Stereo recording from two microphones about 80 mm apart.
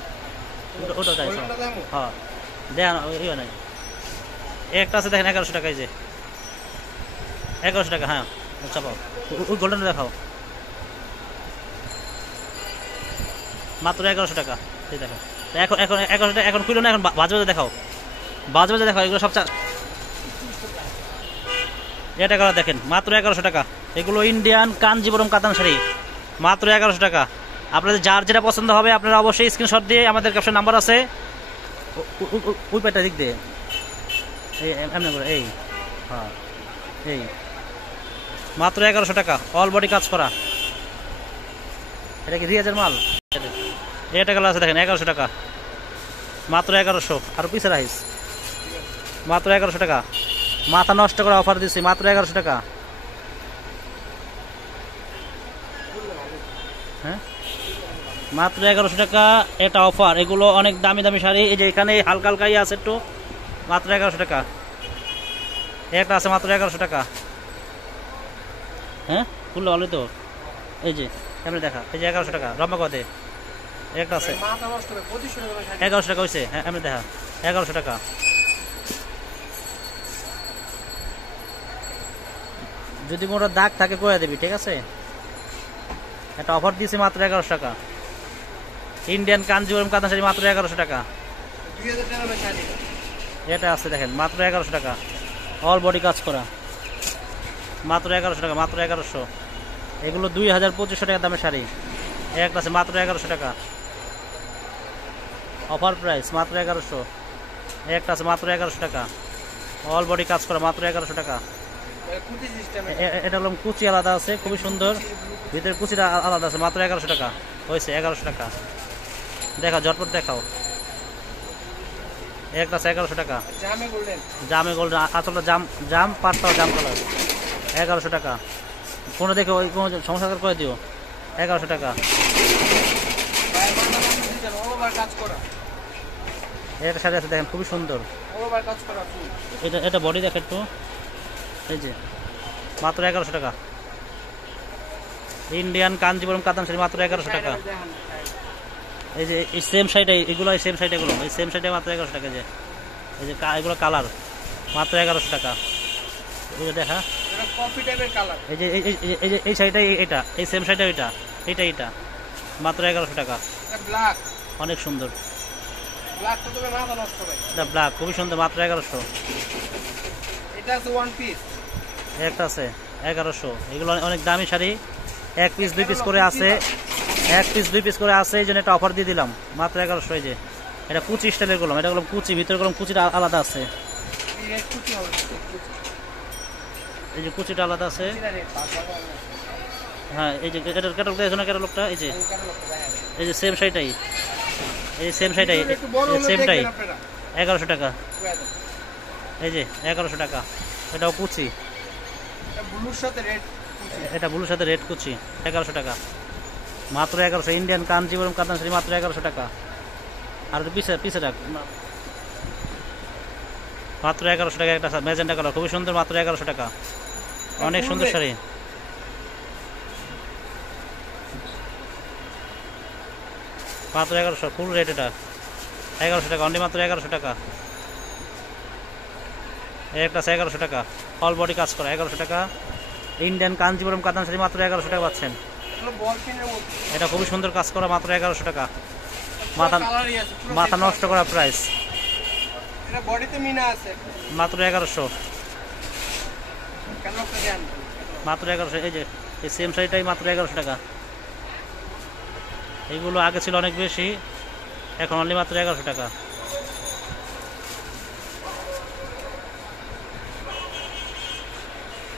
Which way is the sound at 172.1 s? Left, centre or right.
Right.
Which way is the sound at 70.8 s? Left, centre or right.
Right.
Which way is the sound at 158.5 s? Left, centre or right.
Right.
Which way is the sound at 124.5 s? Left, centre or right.
Centre.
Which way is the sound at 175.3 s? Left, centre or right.
Right.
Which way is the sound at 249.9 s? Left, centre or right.
Right.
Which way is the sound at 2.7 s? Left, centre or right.
Centre.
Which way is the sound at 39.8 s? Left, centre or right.
Centre.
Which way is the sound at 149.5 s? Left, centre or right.
Right.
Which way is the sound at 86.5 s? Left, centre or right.
Right.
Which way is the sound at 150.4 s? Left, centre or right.
Right.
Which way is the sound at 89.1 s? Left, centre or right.
Centre.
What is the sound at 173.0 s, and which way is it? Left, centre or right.
Speech, centre.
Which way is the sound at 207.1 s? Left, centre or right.
Right.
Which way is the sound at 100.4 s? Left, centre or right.
Right.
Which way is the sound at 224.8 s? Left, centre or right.
Centre.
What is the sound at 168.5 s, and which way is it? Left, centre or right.
Speech, centre.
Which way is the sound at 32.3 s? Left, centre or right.
Right.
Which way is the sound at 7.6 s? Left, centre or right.
Centre.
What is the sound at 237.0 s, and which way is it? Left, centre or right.
A man's voice, centre.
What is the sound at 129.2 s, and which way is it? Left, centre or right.
Speech, right.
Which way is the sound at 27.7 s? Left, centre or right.
Centre.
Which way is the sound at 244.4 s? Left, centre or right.
Centre.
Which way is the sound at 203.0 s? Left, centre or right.
Centre.